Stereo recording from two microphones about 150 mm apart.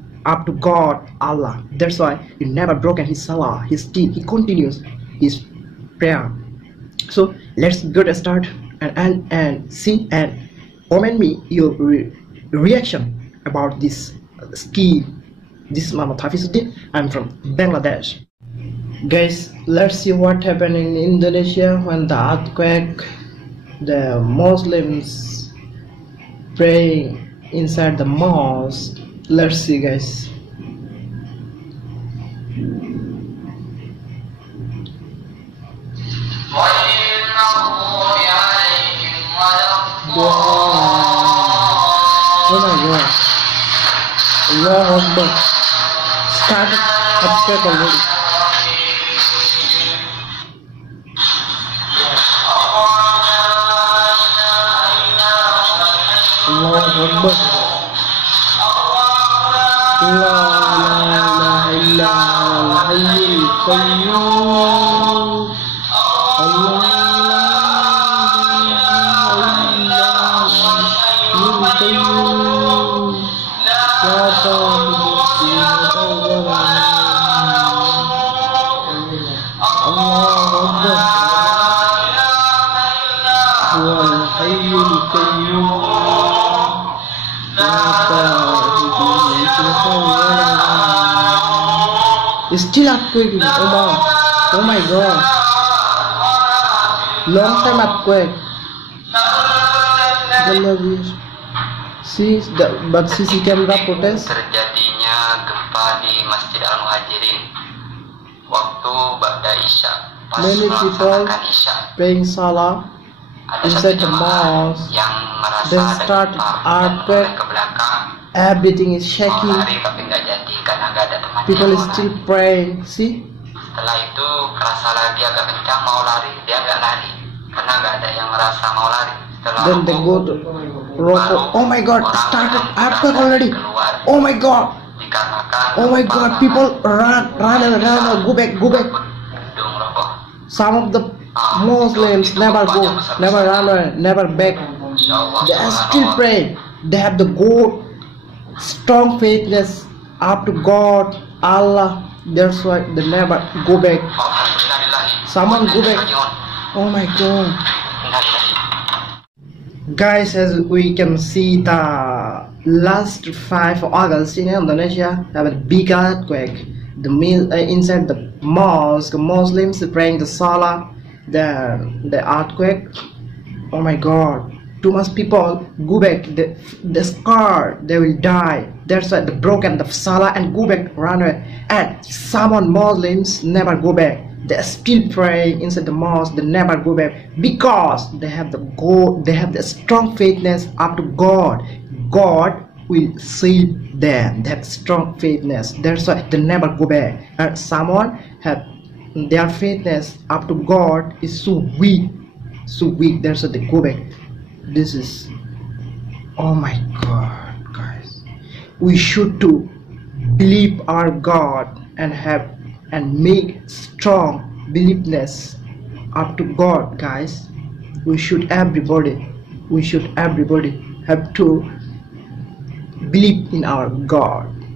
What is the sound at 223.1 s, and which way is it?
A man's voice, centre (ahead or behind).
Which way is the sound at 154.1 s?
15° right (ahead or behind).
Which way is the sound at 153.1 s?
25° left (ahead or behind).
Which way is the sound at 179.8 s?
Centre (ahead or behind).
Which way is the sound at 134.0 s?
25° left (ahead or behind).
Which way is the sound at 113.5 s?
15° right (ahead or behind).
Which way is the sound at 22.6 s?
30° left (ahead or behind).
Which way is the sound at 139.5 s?
15° right (ahead or behind).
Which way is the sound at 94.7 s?
15° right (ahead or behind).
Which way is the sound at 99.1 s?
15° right (ahead or behind).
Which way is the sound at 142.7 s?
15° right (ahead or behind).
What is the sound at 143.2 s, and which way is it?
A man's voice, 20° left (ahead or behind).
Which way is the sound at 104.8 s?
15° right (ahead or behind).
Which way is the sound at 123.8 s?
10° right (ahead or behind).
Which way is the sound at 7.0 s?
5° left (ahead or behind).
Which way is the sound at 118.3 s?
25° left (ahead or behind).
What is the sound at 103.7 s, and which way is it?
Speech, 25° left (ahead or behind).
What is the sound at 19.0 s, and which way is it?
Speech, 25° left (ahead or behind).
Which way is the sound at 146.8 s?
25° left (ahead or behind).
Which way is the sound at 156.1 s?
15° right (ahead or behind).